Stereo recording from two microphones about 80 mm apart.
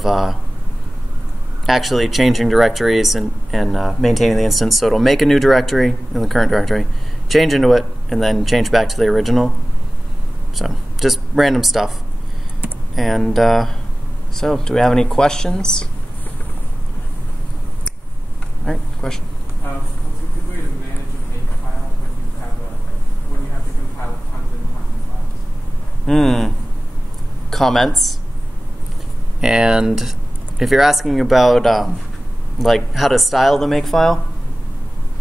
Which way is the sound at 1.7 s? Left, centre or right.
Centre.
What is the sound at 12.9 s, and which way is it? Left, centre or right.
Speech, centre.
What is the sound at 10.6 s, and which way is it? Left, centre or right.
Speech, centre.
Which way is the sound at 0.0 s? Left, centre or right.
Centre.